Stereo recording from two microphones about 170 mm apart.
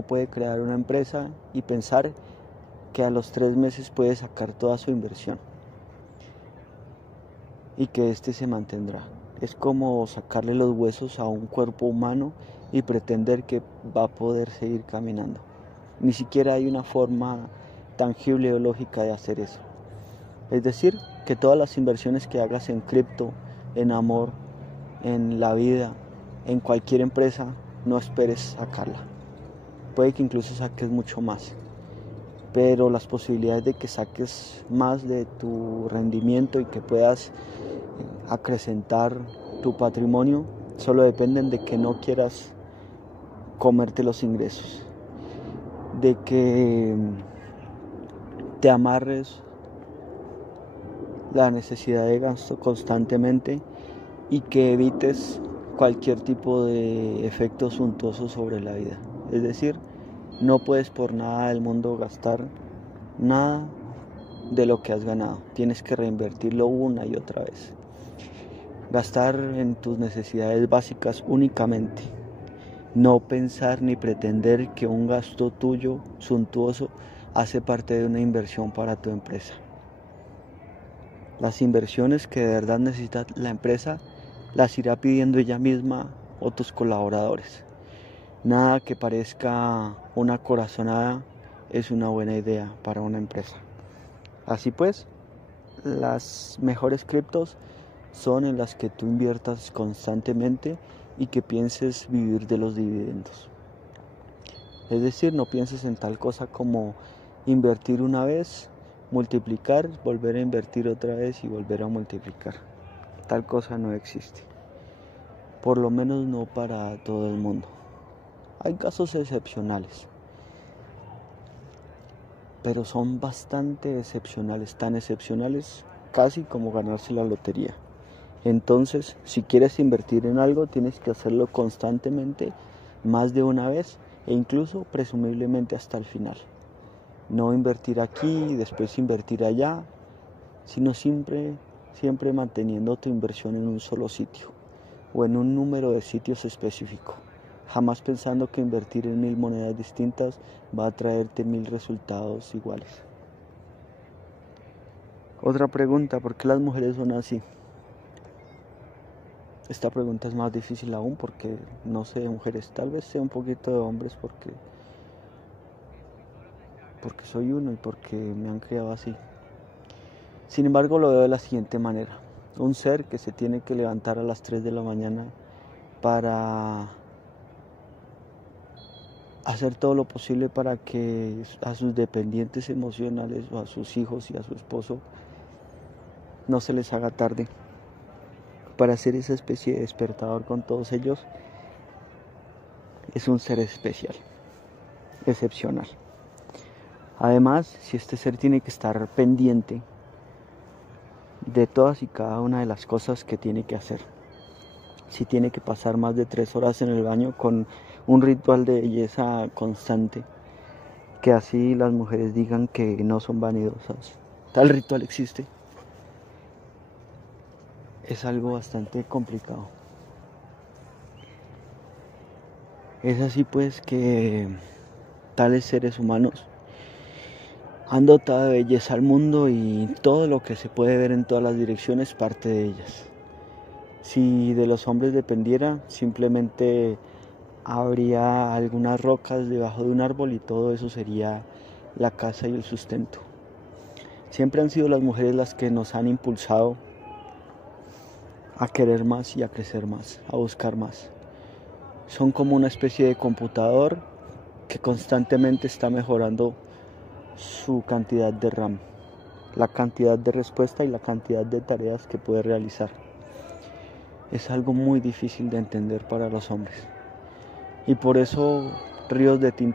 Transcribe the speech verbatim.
Puede crear una empresa y pensar que a los tres meses puede sacar toda su inversión y que éste se mantendrá. Es como sacarle los huesos a un cuerpo humano y pretender que va a poder seguir caminando. Ni siquiera hay una forma tangible o lógica de hacer eso. Es decir, que todas las inversiones que hagas en cripto, en amor, en la vida, en cualquier empresa, no esperes sacarla. Puede que incluso saques mucho más, pero las posibilidades de que saques más de tu rendimiento y que puedas acrecentar tu patrimonio solo dependen de que no quieras comerte los ingresos, de que te amarres la necesidad de gasto constantemente y que evites cualquier tipo de efecto suntuoso sobre la vida. Es decir, no puedes por nada del mundo gastar nada de lo que has ganado. Tienes que reinvertirlo una y otra vez. Gastar en tus necesidades básicas únicamente. No pensar ni pretender que un gasto tuyo suntuoso hace parte de una inversión para tu empresa. Las inversiones que de verdad necesita la empresa las irá pidiendo ella misma o tus colaboradores. Nada que parezca una corazonada es una buena idea para una empresa. Así pues, las mejores criptos son en las que tú inviertas constantemente y que pienses vivir de los dividendos. Es decir, no pienses en tal cosa como invertir una vez, multiplicar, volver a invertir otra vez y volver a multiplicar. Tal cosa no existe. Por lo menos no para todo el mundo. Hay casos excepcionales, pero son bastante excepcionales, tan excepcionales casi como ganarse la lotería. Entonces, si quieres invertir en algo, tienes que hacerlo constantemente, más de una vez e incluso presumiblemente hasta el final. No invertir aquí y después invertir allá, sino siempre, siempre manteniendo tu inversión en un solo sitio o en un número de sitios específico. Jamás pensando que invertir en mil monedas distintas va a traerte mil resultados iguales. Otra pregunta, ¿por qué las mujeres son así? Esta pregunta es más difícil aún porque no sé de mujeres, tal vez sea un poquito de hombres porque, porque soy uno y porque me han criado así. Sin embargo, lo veo de la siguiente manera. Un ser que se tiene que levantar a las tres de la mañana para hacer todo lo posible para que a sus dependientes emocionales o a sus hijos y a su esposo no se les haga tarde, para hacer esa especie de despertador con todos ellos, es un ser especial, excepcional. Además, si este ser tiene que estar pendiente de todas y cada una de las cosas que tiene que hacer, si tiene que pasar más de tres horas en el baño con un ritual de belleza constante, que así las mujeres digan que no son vanidosas, tal ritual existe, es algo bastante complicado. Es así pues que tales seres humanos han dotado de belleza al mundo y todo lo que se puede ver en todas las direcciones parte de ellas. Si de los hombres dependiera, simplemente habría algunas rocas debajo de un árbol y todo eso sería la casa y el sustento. Siempre han sido las mujeres las que nos han impulsado a querer más y a crecer más, a buscar más. Son como una especie de computador que constantemente está mejorando su cantidad de RAM, la cantidad de respuesta y la cantidad de tareas que puede realizar. Es algo muy difícil de entender para los hombres. Y por eso ríos de tinta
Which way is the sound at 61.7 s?
25° right (ahead or behind).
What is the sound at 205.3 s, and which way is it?
Speech, 30° right (ahead or behind).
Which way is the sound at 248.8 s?
35° right (ahead or behind).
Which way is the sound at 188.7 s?
15° right (ahead or behind).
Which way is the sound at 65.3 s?
30° right (ahead or behind).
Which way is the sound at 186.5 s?
30° right (ahead or behind).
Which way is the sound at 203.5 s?
40° right (ahead or behind).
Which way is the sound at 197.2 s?
15° right (ahead or behind).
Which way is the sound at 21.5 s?
40° right (ahead or behind).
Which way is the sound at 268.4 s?
65° right (ahead or behind).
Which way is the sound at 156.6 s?
40° right (ahead or behind).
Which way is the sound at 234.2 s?
30° right (ahead or behind).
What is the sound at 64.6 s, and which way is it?
Speech, 40° right (ahead or behind).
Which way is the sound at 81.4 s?
40° right (ahead or behind).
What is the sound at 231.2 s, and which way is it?
Speech, 35° right (ahead or behind).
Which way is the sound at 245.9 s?
35° right (ahead or behind).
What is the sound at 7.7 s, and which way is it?
Speech, 25° right (ahead or behind).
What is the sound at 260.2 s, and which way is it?
Speech, 35° right (ahead or behind).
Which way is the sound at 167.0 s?
20° right (ahead or behind).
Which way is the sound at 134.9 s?
35° right (ahead or behind).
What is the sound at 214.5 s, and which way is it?
Speech, 35° right (ahead or behind).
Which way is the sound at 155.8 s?
15° right (ahead or behind).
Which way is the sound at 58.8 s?
55° right (ahead or behind).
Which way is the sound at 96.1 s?
Centre (ahead or behind).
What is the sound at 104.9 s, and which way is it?
Speech, 30° right (ahead or behind).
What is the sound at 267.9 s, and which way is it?
Speech, 35° right (ahead or behind).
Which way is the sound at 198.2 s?
15° right (ahead or behind).